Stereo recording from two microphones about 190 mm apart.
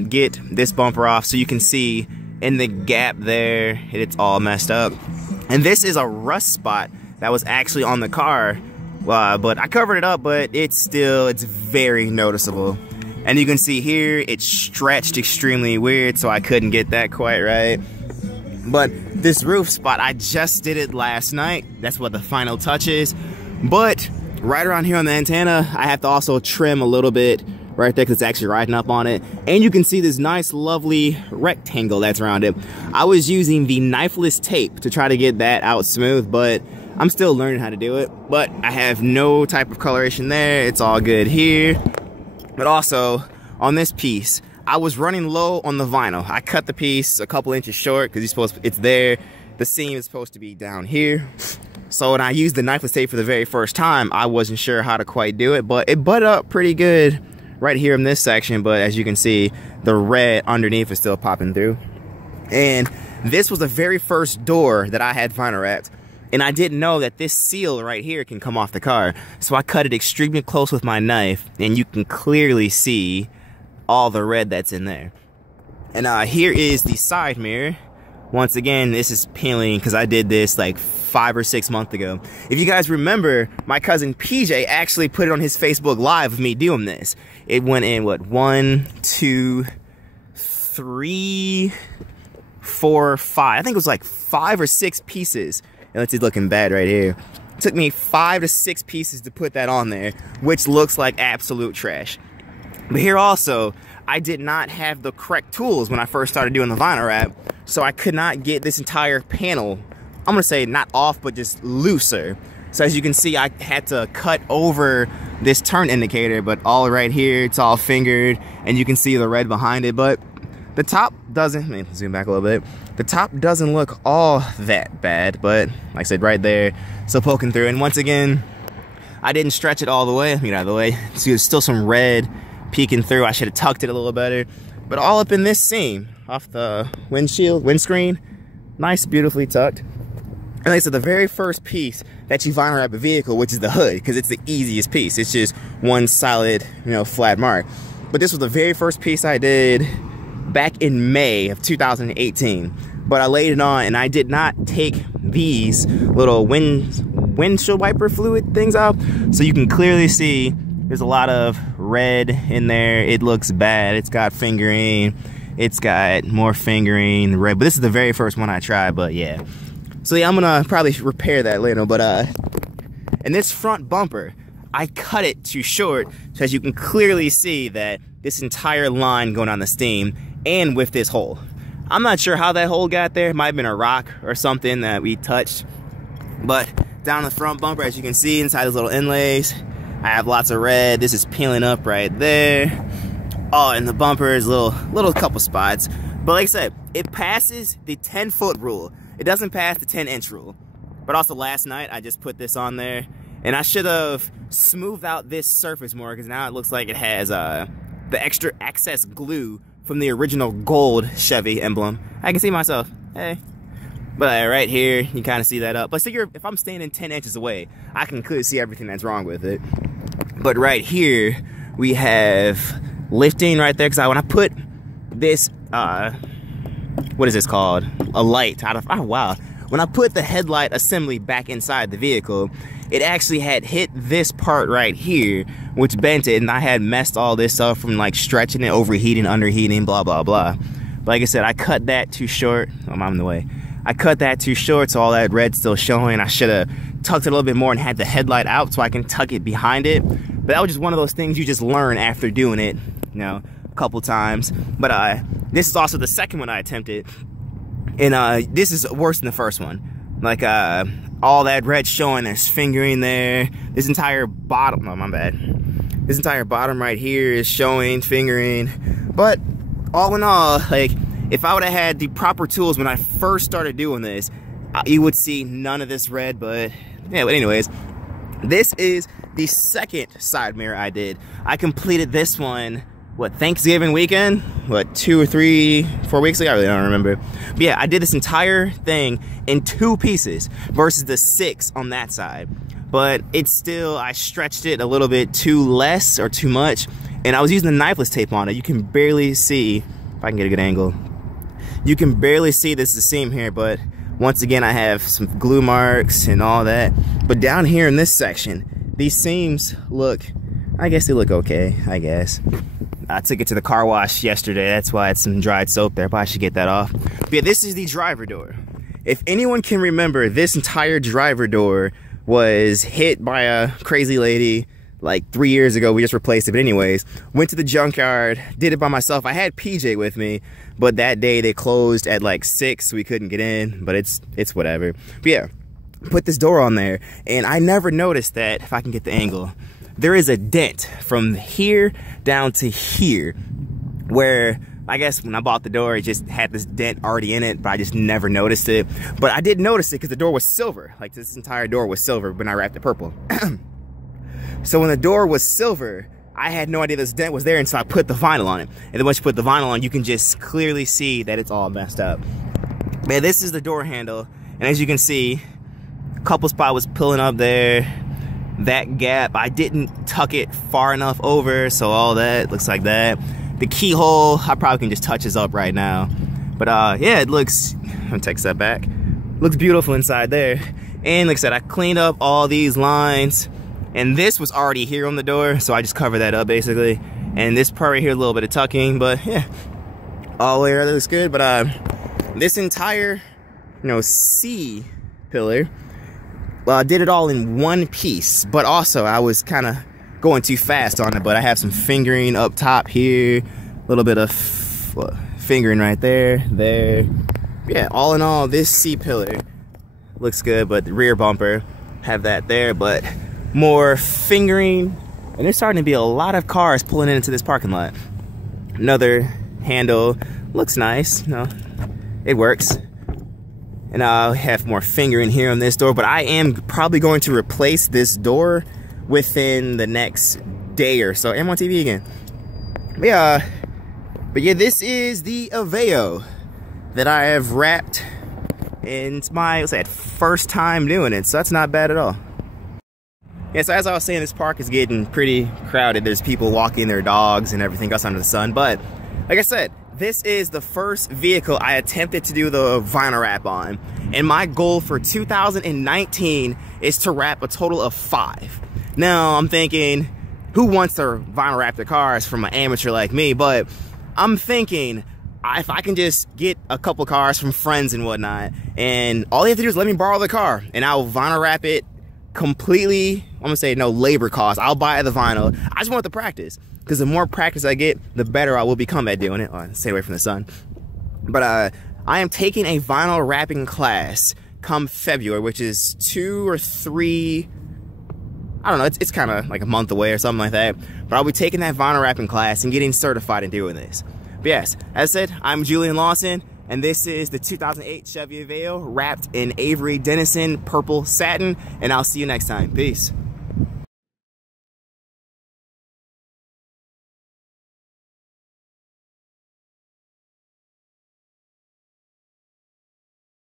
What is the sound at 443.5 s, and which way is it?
Speech, centre (ahead or behind).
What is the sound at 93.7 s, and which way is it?
Speech, 15° left (ahead or behind).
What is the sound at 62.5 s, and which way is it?
Speech, 15° left (ahead or behind).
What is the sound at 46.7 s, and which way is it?
Speech, centre (ahead or behind).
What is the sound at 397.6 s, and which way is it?
Speech, 5° right (ahead or behind).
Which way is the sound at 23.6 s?
Centre (ahead or behind).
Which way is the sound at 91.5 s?
15° left (ahead or behind).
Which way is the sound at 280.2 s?
5° left (ahead or behind).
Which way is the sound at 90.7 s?
Centre (ahead or behind).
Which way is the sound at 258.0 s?
5° left (ahead or behind).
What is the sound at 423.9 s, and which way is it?
Speech, 5° left (ahead or behind).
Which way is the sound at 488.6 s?
Centre (ahead or behind).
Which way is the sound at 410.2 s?
5° left (ahead or behind).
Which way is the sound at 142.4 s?
20° left (ahead or behind).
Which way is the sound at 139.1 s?
15° right (ahead or behind).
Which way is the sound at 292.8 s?
10° right (ahead or behind).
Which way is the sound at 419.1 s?
15° right (ahead or behind).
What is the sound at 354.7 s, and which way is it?
Speech, 10° left (ahead or behind).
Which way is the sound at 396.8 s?
20° right (ahead or behind).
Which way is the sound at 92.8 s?
5° right (ahead or behind).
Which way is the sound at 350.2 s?
Centre (ahead or behind).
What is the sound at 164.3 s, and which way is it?
Speech, 20° left (ahead or behind).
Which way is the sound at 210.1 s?
5° left (ahead or behind).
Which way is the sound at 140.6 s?
10° left (ahead or behind).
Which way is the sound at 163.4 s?
5° left (ahead or behind).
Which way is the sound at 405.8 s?
15° right (ahead or behind).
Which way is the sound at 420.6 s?
5° left (ahead or behind).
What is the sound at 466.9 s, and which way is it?
Speech, 5° right (ahead or behind).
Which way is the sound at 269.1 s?
20° left (ahead or behind).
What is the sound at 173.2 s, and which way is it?
Speech, 5° right (ahead or behind).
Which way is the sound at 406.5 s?
25° right (ahead or behind).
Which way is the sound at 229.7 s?
20° left (ahead or behind).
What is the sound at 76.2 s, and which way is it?
Speech, centre (ahead or behind).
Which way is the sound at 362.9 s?
Centre (ahead or behind).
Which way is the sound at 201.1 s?
Centre (ahead or behind).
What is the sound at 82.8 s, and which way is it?
Speech, 5° left (ahead or behind).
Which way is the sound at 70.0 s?
5° left (ahead or behind).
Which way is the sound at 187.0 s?
Centre (ahead or behind).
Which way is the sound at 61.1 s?
10° right (ahead or behind).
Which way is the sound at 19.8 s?
Centre (ahead or behind).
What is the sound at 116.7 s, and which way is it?
Speech, 5° right (ahead or behind).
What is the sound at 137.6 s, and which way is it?
Speech, 10° left (ahead or behind).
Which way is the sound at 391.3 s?
10° left (ahead or behind).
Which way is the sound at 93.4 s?
Centre (ahead or behind).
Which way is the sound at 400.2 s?
Centre (ahead or behind).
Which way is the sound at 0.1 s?
10° left (ahead or behind).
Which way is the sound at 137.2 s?
30° left (ahead or behind).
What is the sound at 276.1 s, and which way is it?
Speech, 10° right (ahead or behind).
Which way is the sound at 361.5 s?
25° right (ahead or behind).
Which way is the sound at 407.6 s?
10° left (ahead or behind).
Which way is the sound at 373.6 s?
Centre (ahead or behind).